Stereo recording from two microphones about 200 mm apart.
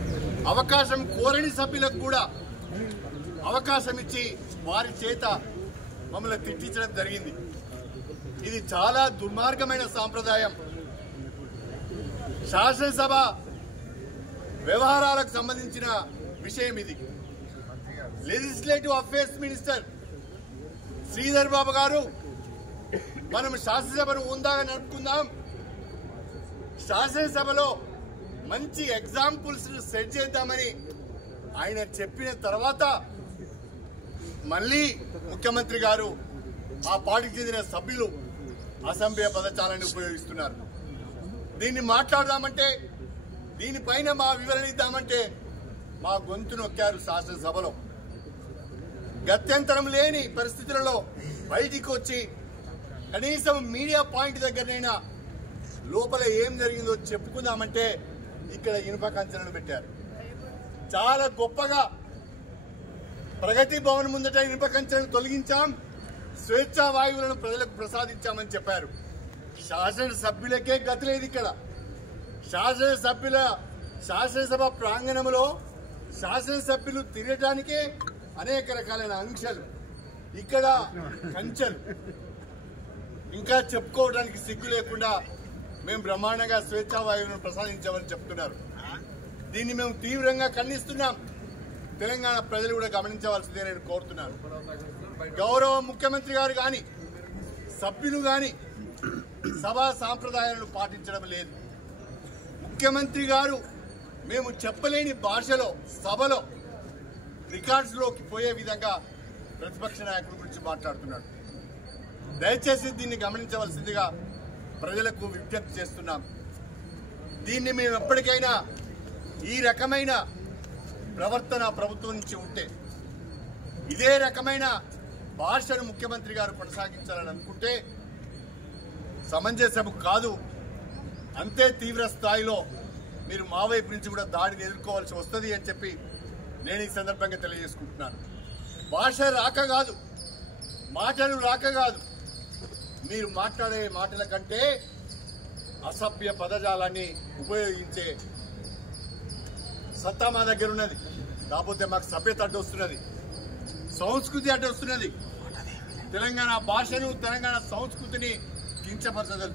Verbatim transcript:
అవకాశం కోరని సభ్యులకు కూడా అవకాశం ఇచ్చి వారి చేత మమ్మల్ని తిట్టించడం జరిగింది. ఇది చాలా దుర్మార్గమైన సాంప్రదాయం. శాసనసభ వ్యవహారాలకు సంబంధించిన విషయం ఇది. Legislative affairs minister Sridhar Babu గారు మనం శాసనసభను ఉందాగా నడుపుకుందాం, శాసనసభలో మంచి ఎగ్జాంపుల్స్ సెట్ చేద్దామని ఆయన చెప్పిన తర్వాత మళ్ళీ ముఖ్యమంత్రి గారు ఆ పార్టీకి చెందిన సభ్యులు అసభ్య పదజాలాన్ని ఉపయోగిస్తున్నారు. దీన్ని మాట్లాడదామంటే, దీనిపైన మా వివరణ ఇద్దామంటే మా గొంతు నొక్కారు శాసనసభలో. గత్యంతరం లేని పరిస్థితులలో బయటికి వచ్చి కనీసం మీడియా పాయింట్ దగ్గరనైనా లోపల ఏం జరిగిందో చెప్పుకుందామంటే ఇక్కడ ఇనుప కంచెలను పెట్టారు. చాలా గొప్పగా ప్రగతి భవన్ ముందట ఇనుప కంచెలను తొలగించాం, స్వేచ్ఛా వాయువులను ప్రజలకు ప్రసాదించామని చెప్పారు. శాసనసభ్యులకే గతి లేదు. ఇక్కడ శాసనసభ్యుల శాసనసభ ప్రాంగణంలో శాసనసభ్యులు తిరగడానికే అనేక రకాలైన ఆంక్షలు, ఇక్కడ కంచెలు. ఇంకా చెప్పుకోవడానికి సిగ్గు లేకుండా మేము బ్రహ్మాండంగా స్వేచ్ఛా వాయువులను ప్రసాదించామని చెప్తున్నారు. దీన్ని మేము తీవ్రంగా ఖండిస్తున్నాం. తెలంగాణ ప్రజలు కూడా గమనించవలసిందే నేను కోరుతున్నాను. గౌరవ ముఖ్యమంత్రి గారు కానీ సభ్యులు కానీ సభా సాంప్రదాయాలను పాటించడం లేదు. ముఖ్యమంత్రి గారు మేము చెప్పలేని భాషలో సభలో రికార్డ్స్ లోకి పోయే విధంగా ప్రతిపక్ష నాయకుల గురించి మాట్లాడుతున్నాడు. దయచేసి దీన్ని గమనించవలసిందిగా ప్రజలకు విజ్ఞప్తి చేస్తున్నాం. దీన్ని మేము ఎప్పటికైనా ఈ రకమైన ప్రవర్తన ప్రభుత్వం నుంచి ఉంటే, ఇదే రకమైన భాషను ముఖ్యమంత్రి గారు కొనసాగించాలని అనుకుంటే సమంజసము కాదు. అంతే తీవ్ర స్థాయిలో మీరు మా వైపు నుంచి కూడా దాడిని ఎదుర్కోవాల్సి వస్తుంది అని చెప్పి నేను ఈ సందర్భంగా తెలియజేసుకుంటున్నాను. భాష రాక కాదు, మాటలు రాక కాదు, మీరు మాట్లాడే మాటల కంటే అసభ్య పదజాలాన్ని ఉపయోగించే సత్తా మా దగ్గర ఉన్నది. కాకపోతే మాకు సభ్యత అడ్డు వస్తున్నది, సంస్కృతి అడ్డు వస్తున్నది. తెలంగాణ భాషను, తెలంగాణ సంస్కృతిని కించపరచదలు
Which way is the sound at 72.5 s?
5° right (ahead or behind).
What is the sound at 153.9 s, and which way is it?
A man's voice, 5° left (ahead or behind).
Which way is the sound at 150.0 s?
20° left (ahead or behind).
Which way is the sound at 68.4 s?
10° right (ahead or behind).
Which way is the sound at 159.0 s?
Centre (ahead or behind).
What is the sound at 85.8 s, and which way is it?
A man's voice, 10° left (ahead or behind).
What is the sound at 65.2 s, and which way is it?
Speech, 40° left (ahead or behind).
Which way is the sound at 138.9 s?
Centre (ahead or behind).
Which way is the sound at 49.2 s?
10° right (ahead or behind).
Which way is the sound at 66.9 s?
30° left (ahead or behind).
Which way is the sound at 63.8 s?
15° left (ahead or behind).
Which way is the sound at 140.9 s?
Centre (ahead or behind).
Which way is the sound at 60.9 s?
10° left (ahead or behind).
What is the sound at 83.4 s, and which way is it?
A man's voice, 10° left (ahead or behind).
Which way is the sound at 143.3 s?
15° right (ahead or behind).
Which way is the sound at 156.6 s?
30° left (ahead or behind).